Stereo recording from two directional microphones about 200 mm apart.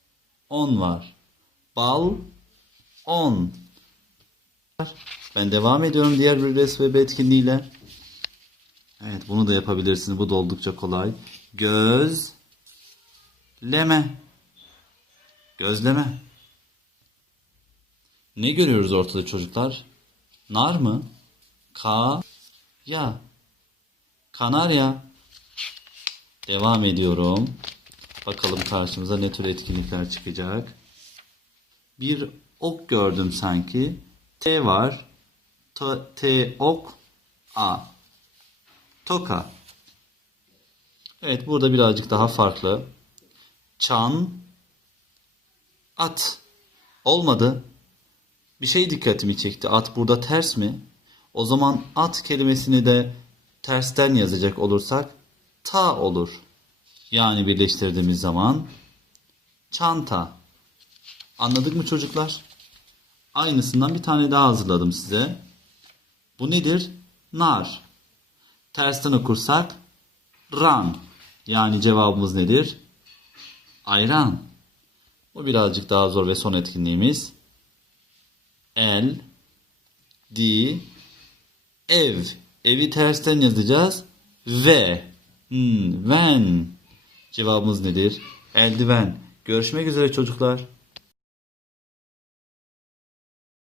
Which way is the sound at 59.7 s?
20° right (ahead or behind).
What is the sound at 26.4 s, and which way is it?
Speech, 25° right (ahead or behind).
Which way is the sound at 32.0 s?
20° right (ahead or behind).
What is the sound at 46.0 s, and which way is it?
Speech, 20° right (ahead or behind).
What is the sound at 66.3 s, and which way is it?
Speech, 20° right (ahead or behind).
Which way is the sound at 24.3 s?
25° right (ahead or behind).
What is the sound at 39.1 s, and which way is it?
Speech, 15° right (ahead or behind).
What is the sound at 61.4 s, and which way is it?
Speech, 20° right (ahead or behind).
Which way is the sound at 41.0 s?
20° right (ahead or behind).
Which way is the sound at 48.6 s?
15° right (ahead or behind).